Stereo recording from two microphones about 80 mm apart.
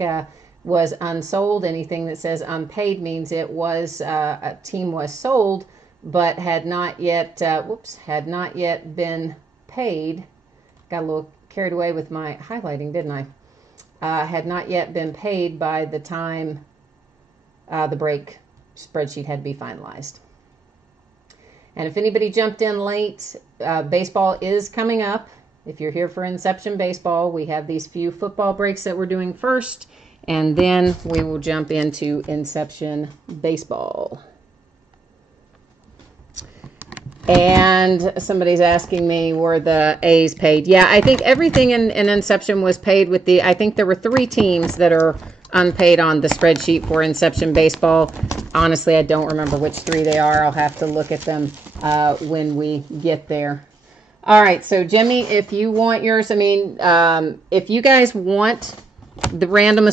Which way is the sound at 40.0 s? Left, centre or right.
Centre.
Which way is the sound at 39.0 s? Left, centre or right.
Right.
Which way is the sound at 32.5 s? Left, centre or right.
Right.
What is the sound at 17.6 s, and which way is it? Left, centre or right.
A woman's voice, right.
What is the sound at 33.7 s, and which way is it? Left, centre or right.
Speech, right.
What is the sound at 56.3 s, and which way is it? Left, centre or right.
A woman's voice, right.